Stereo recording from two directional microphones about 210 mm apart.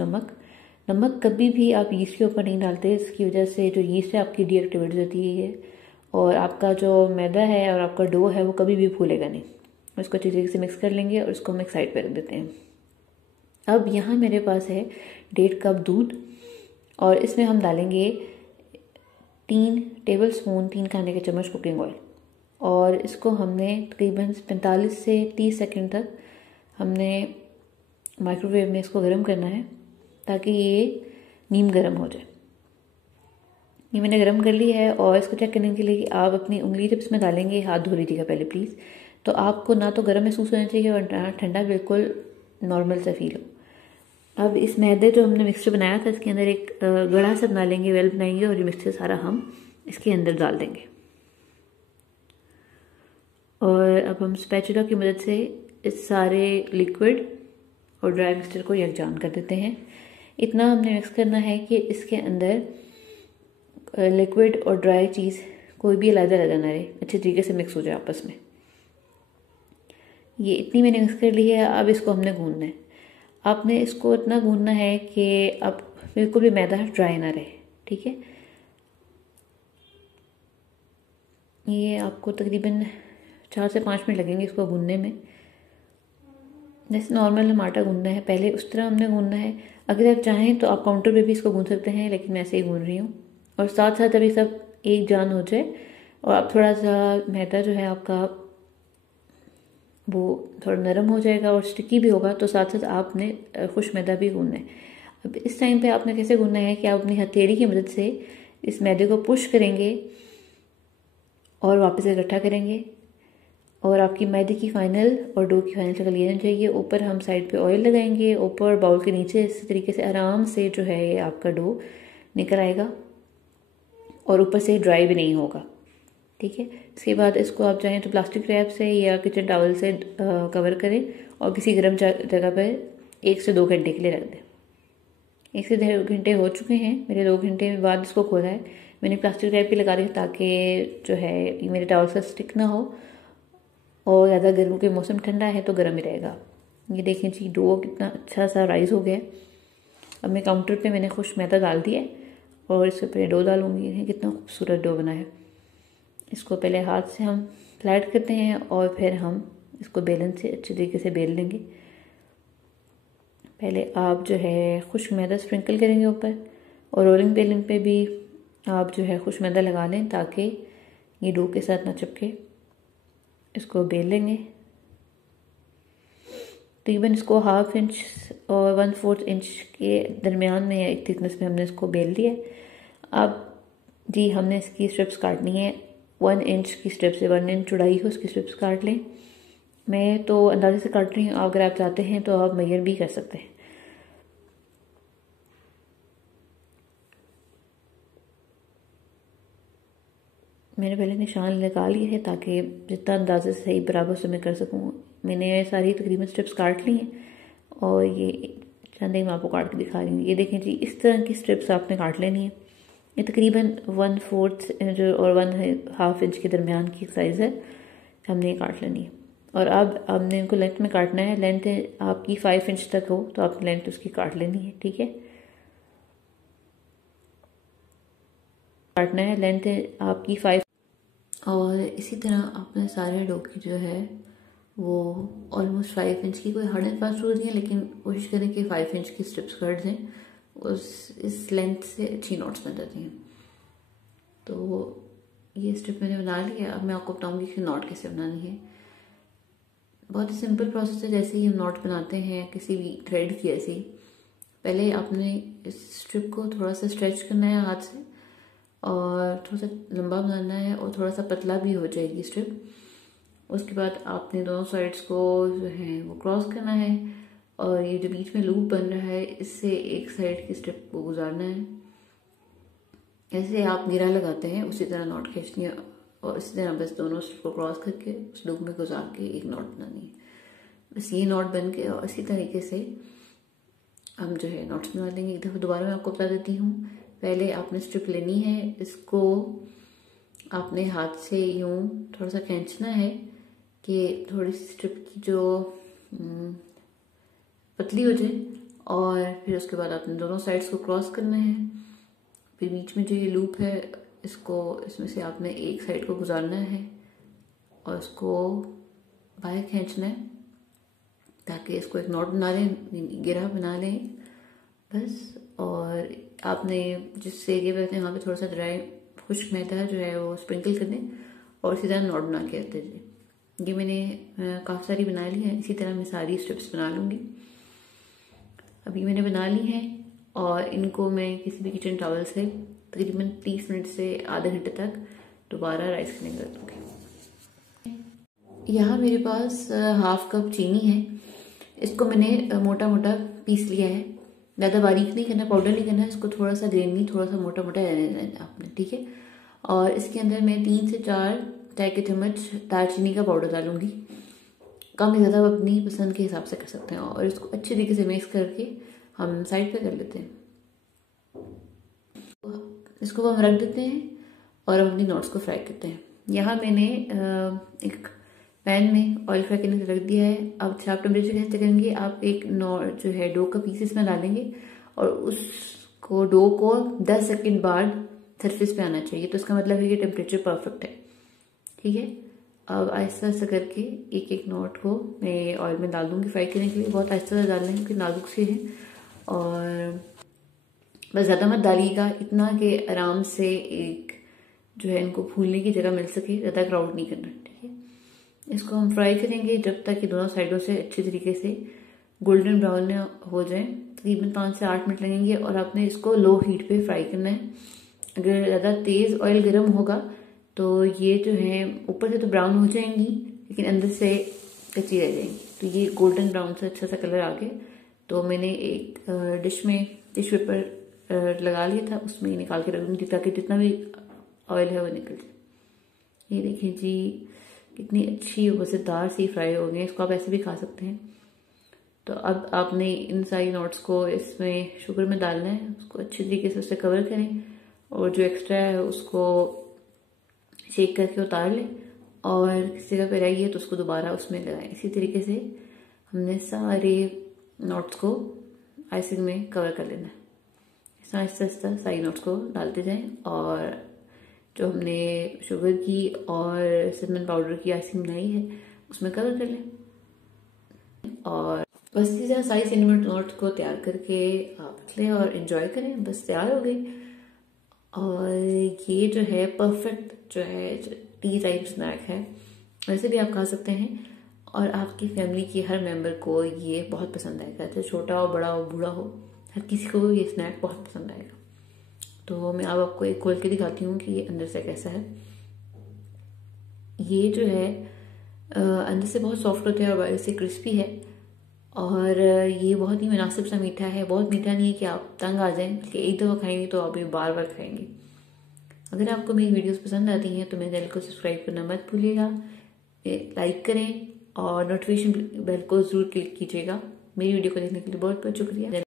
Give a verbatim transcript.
नमक नमक कभी भी आप यीस्ट के ऊपर नहीं डालते, इसकी वजह से जो यीस्ट है आपकी डीएक्टिवेट होती है और आपका जो मैदा है और आपका डो है वो कभी भी फूलेगा नहीं। इसको अच्छी तरीके से मिक्स कर लेंगे और इसको हम एक साइड पर रख देते हैं। अब यहाँ मेरे पास है डेढ़ कप दूध और इसमें हम डालेंगे तीन टेबल स्पून तीन खाने के चम्मच कुकिंग ऑयल और इसको हमने तकरीबन पैंतालीस से तीस सेकंड तक हमने माइक्रोवेव में इसको गर्म करना है ताकि ये नीम गर्म हो जाए। ये मैंने गर्म कर ली है और इसको चेक करने के लिए आप अपनी उंगली जब इसमें डालेंगे हाथ धो लीजिएगा पहले प्लीज़, तो आपको ना तो गर्म महसूस होना चाहिए और ना ठंडा, बिल्कुल नॉर्मल सा फील हो। अब इस मैदे जो हमने मिक्सचर बनाया था इसके अंदर एक गड़ा सा बना लेंगे, वेल बनाएंगे और ये मिक्सचर सारा हम इसके अंदर डाल देंगे और अब हम स्पैचुला की मदद से इस सारे लिक्विड और ड्राई मिक्सचर को यकजान कर देते हैं। इतना हमने मिक्स करना है कि इसके अंदर लिक्विड और ड्राई चीज़ कोई भी अलग-अलग ना रहे, अच्छे तरीके से मिक्स हो जाए आपस में। ये इतनी मैंने मिक्स कर ली है। अब इसको हमने गूंदना है। आपने इसको इतना गूंदना है कि अब बिल्कुल भी मैदा ड्राई ना रहे, ठीक है। ये आपको तकरीबन चार से पाँच मिनट लगेंगे इसको गूंदने में। जैसे नॉर्मल हम आटा गूंदना है पहले उस तरह हमने गूंदना है। अगर आप चाहें तो आप काउंटर पे भी इसको गूंद सकते हैं, लेकिन मैं ऐसे ही गूंद रही हूँ। और साथ साथ अभी सब एक जान हो जाए और अब थोड़ा सा मैदा जो है आपका वो थोड़ा नरम हो जाएगा और स्टिकी भी होगा, तो साथ साथ आपने खुश मैदा भी गूंदना है। अब इस टाइम पे आपने कैसे गूंदना है कि आप अपनी हथेली की मदद से इस मैदे को पुश करेंगे और वापस इकट्ठा करेंगे और आपकी मैदे की फाइनल और डो की फाइनल शक्ल ये होनी चाहिए। ऊपर हम साइड पे ऑयल लगाएंगे, ऊपर बाउल के नीचे इस तरीके से आराम से जो है ये आपका डो निकल आएगा और ऊपर से ड्राई भी नहीं होगा, ठीक है। इसके बाद इसको आप चाहें तो प्लास्टिक रैप से या किचन टॉवल से कवर करें और किसी गर्म जगह पर एक से दो घंटे के लिए रख दें। एक से डेढ़ घंटे हो चुके हैं मेरे, दो घंटे बाद इसको खोला है मैंने। प्लास्टिक रैप भी लगा दी ताकि जो है मेरे टॉवल से स्टिक ना हो और ज़्यादा गर्मियों के मौसम ठंडा है तो गर्म ही रहेगा। ये देखें जी डो कितना अच्छा सा राइज हो गया। अब मैं काउंटर पे मैंने खुश मैदा डाल दिया और इसके ऊपर डो डालूंगी। कितना खूबसूरत डो बना है। इसको पहले हाथ से हम फ्लैट करते हैं और फिर हम इसको बेलन से अच्छे तरीके से बेल लेंगे। पहले आप जो है खुश्क मैदा स्प्रिंकल करेंगे ऊपर और रोलिंग बेलन पे भी आप जो है खुश्क मैदा लगा लें ताकि ये डो के साथ ना चिपके। इसको बेल लेंगे तकरीबन इसको हाफ इंच और वन फोर्थ इंच के दरमियान में एक थिकनेस में हमने इसको बेल लिया। अब जी हमने इसकी स्ट्रिप्स काटनी है। वन इंच की स्ट्रिप से वन इंच चौड़ाई हो उसकी स्ट्रिप्स काट लें। मैं तो अंदाजे से काट रही हूँ, अगर आप चाहते हैं तो आप मेजर भी कर सकते हैं। मैंने पहले निशान लगा लिए है ताकि जितना अंदाजे से सही बराबर से मैं कर सकूँ। मैंने सारी तकरीबन स्ट्रिप्स काट ली हैं और ये चंद मैं आपको काट के दिखा रही हूँ। ये देखें जी इस तरह की स्ट्रिप्स आपने काट लेनी है। ये तकरीबन वन फोर्थ जो और वन हाफ इंच के दरमियान की साइज़ है, हमने ये काट लेनी है। और अब हमने इनको लेंथ में काटना है। लेंथ आपकी फाइव इंच तक हो तो आप लेंथ उसकी काट लेनी है, ठीक है। काटना है लेंथ आपकी फाइव। और इसी तरह आपने सारे डो की जो है वो ऑलमोस्ट फाइव इंच की, कोई हार्ड एंड फास्ट रूल नहीं है, लेकिन कोशिश करें कि फाइव इंच की स्ट्रिप्स कर दें। उस इस लेंथ से अच्छी नॉट्स बन जाती हैं। तो ये स्ट्रिप मैंने बना ली है। अब मैं आपको बताऊंगी कि नॉट कैसे बनानी है। बहुत ही सिंपल प्रोसेस है, जैसे ही हम नॉट बनाते हैं किसी भी थ्रेड की। ऐसे ही पहले आपने इस स्ट्रिप को थोड़ा सा स्ट्रेच करना है हाथ से और थोड़ा सा लंबा बनाना है और थोड़ा सा पतला भी हो जाएगी स्ट्रिप। उसके बाद आपने दोनों साइड्स को जो है वो क्रॉस करना है और ये जो बीच में लूप बन रहा है इससे एक साइड की स्ट्रिप को गुजारना है ऐसे आप गिरा लगाते हैं उसी तरह नॉट खींचनी है और इसी तरह बस दोनों को क्रॉस करके उस लूप में गुजार के एक नॉट बनानी है। बस ये नॉट बन के और इसी तरीके से हम जो है नॉट्स बना लेंगे। एक दफ़ा दोबारा मैं आपको बता देती हूँ। पहले आपने स्ट्रिप लेनी है, इसको आपने हाथ से यूं थोड़ा सा खींचना है कि थोड़ी सी स्ट्रिप की जो पतली हो जाए और फिर उसके बाद आपने दोनों साइड्स को क्रॉस करना है। फिर बीच में जो ये लूप है इसको इसमें से आपने एक साइड को गुजारना है और इसको बाहर खींचना है ताकि इसको एक नॉट बना लें, गिरा बना लें बस। और आपने जिससे ये कहते हैं वहाँ पे थोड़ा सा ड्राई खुश्क मैदा जो है वो स्प्रिंकल कर दें और इसी तरह नॉट बना के रखते थे। ये मैंने काफ़ी सारी बना ली है, इसी तरह मैं सारी स्ट्रिप्स बना लूँगी। अभी मैंने बना ली है और इनको मैं किसी भी किचन टॉवल से तकरीबन तीस मिनट से आधे घंटे तक दोबारा राइस करने कर दूँगी। यहाँ मेरे पास हाफ कप चीनी है, इसको मैंने मोटा मोटा पीस लिया है। ज़्यादा बारीक नहीं करना, पाउडर नहीं करना, इसको थोड़ा सा ग्रेनी थोड़ा सा मोटा मोटा रहना आपने, ठीक है। और इसके अंदर मैं तीन से चार चाय के चम्मच दालचीनी का पाउडर डालूंगी। कम या ज़्यादा अपनी पसंद के हिसाब से कर सकते हैं। और इसको अच्छे तरीके से मिक्स करके हम साइड पे कर लेते हैं। इसको हम रख देते हैं और हम अपनी नॉट्स को फ्राई करते हैं। यहाँ मैंने एक पैन में ऑयल फ्राई करने के रख दिया है। अब शार्प टेम्परेचर कैसे करेंगे, आप एक नॉट जो है डो का पीस इसमें डालेंगे और उसको डो को दस सेकंड बाद सरफेस पे आना चाहिए। तो इसका मतलब है कि टेम्परेचर परफेक्ट है, ठीक है। अब आहिस्ता आहिस्ता करके एक एक नॉट को मैं ऑयल में डाल दूंगी फ्राई करने के लिए। बहुत आहिस्ता से डाल लेंगे क्योंकि नाजुक से हैं और बस ज़्यादा मत डालिएगा, इतना कि आराम से एक जो है इनको फूलने की जगह मिल सके। ज़्यादा क्राउड नहीं करना, ठीक है। इसको हम फ्राई करेंगे जब तक कि दोनों साइडों से अच्छे तरीके से गोल्डन ब्राउन हो जाए। तकरीबन पाँच से आठ मिनट लगेंगे और आपने इसको लो हीट पे फ्राई करना है। अगर ज़्यादा तेज़ ऑयल गर्म होगा तो ये जो है ऊपर से तो ब्राउन हो जाएंगी लेकिन अंदर से कच्ची रह जाएंगी। तो ये गोल्डन ब्राउन से अच्छा सा कलर आ गया। तो मैंने एक डिश में टिश्यू पेपर लगा लिया था, उसमें निकाल के रख दूँगी ताकि जितना भी ऑयल है वो निकल जाए। ये देखिए जी कितनी अच्छी मज़ेदार सी फ्राई हो गई। इसको आप ऐसे भी खा सकते हैं। तो अब आपने इन सारी नोट्स को इसमें शुगर में डालना है, उसको अच्छी तरीके से उससे कवर करें और जो एक्स्ट्रा है उसको शेक करके उतार लें और किसी जगह पे रही है तो उसको दोबारा उसमें लगाएं। इसी तरीके से हमने सारे नोट्स को आइसिंग में कवर कर लेना है। आहिस्ता आहिस्ता सारी नोट्स को डालते जाएं और जो हमने शुगर की और सिनेमन पाउडर की आइसिंग बनाई है उसमें कवर कर लें। और बस इसी तरह सारी सिनेमन नोट्स को तैयार करके आप लें और एंजॉय करें। बस तैयार हो गई। और ये जो है परफेक्ट जो है टी टाइप स्नैक है, वैसे भी आप खा सकते हैं और आपकी फैमिली की हर मेंबर को ये बहुत पसंद आएगा। चाहे छोटा हो, बड़ा हो, बूढ़ा हो, हर किसी को ये स्नैक बहुत पसंद आएगा। तो मैं अब आपको एक खोल के दिखाती हूँ कि ये अंदर से कैसा है। ये जो है अंदर से बहुत सॉफ्ट होता है और बाहर से क्रिस्पी है और ये बहुत ही मुनासिब सा मीठा है। बहुत मीठा नहीं है कि आप तंग आ जाएं, बल्कि एक दफ़ा खाएंगे तो आप ये बार बार खाएंगे। अगर आपको मेरी वीडियोस पसंद आती हैं तो मेरे चैनल को सब्सक्राइब करना मत भूलिएगा, लाइक करें और नोटिफिकेशन बेल को ज़रूर क्लिक कीजिएगा। मेरी वीडियो को देखने के लिए बहुत बहुत शुक्रिया।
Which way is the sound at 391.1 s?
10° left (ahead or behind).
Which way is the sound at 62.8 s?
5° right (ahead or behind).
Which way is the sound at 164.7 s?
Centre (ahead or behind).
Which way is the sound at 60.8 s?
40° right (ahead or behind).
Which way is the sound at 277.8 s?
15° left (ahead or behind).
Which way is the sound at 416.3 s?
10° left (ahead or behind).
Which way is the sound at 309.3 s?
15° left (ahead or behind).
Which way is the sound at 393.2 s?
10° left (ahead or behind).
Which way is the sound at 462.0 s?
20° left (ahead or behind).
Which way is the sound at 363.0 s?
20° left (ahead or behind).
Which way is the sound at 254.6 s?
15° left (ahead or behind).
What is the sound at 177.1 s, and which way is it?
Speech, 5° right (ahead or behind).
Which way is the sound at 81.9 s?
Centre (ahead or behind).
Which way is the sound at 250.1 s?
15° left (ahead or behind).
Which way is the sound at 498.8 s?
10° left (ahead or behind).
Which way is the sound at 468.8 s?
15° left (ahead or behind).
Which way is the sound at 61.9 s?
5° right (ahead or behind).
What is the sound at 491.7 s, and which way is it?
Mantra, 5° left (ahead or behind).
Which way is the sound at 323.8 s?
10° left (ahead or behind).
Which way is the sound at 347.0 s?
15° left (ahead or behind).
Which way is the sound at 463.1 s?
30° left (ahead or behind).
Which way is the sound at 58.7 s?
40° right (ahead or behind).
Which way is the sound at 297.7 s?
15° left (ahead or behind).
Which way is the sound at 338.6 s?
15° left (ahead or behind).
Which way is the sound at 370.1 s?
15° left (ahead or behind).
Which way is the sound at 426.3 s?
10° left (ahead or behind).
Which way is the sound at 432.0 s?
10° left (ahead or behind).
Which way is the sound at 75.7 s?
Centre (ahead or behind).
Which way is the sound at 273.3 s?
15° left (ahead or behind).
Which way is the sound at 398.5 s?
10° left (ahead or behind).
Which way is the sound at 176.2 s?
Centre (ahead or behind).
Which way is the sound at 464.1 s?
10° left (ahead or behind).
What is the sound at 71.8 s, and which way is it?
A woman's voice, centre (ahead or behind).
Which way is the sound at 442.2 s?
10° left (ahead or behind).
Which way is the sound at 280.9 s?
10° left (ahead or behind).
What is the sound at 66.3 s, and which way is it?
Speech, 40° right (ahead or behind).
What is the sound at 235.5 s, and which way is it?
Speech, 20° left (ahead or behind).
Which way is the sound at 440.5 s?
10° left (ahead or behind).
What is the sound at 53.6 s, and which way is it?
Speech, 10° left (ahead or behind).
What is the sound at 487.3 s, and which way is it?
A woman's voice, 15° left (ahead or behind).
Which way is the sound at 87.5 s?
5° right (ahead or behind).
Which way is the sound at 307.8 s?
15° left (ahead or behind).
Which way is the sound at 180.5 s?
10° left (ahead or behind).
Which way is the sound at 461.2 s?
10° left (ahead or behind).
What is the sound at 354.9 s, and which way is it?
Speech, 15° left (ahead or behind).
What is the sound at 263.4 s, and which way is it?
Speech, 10° left (ahead or behind).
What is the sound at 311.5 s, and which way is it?
Speech, 15° left (ahead or behind).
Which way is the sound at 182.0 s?
10° right (ahead or behind).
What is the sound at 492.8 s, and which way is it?
A woman's voice, 5° left (ahead or behind).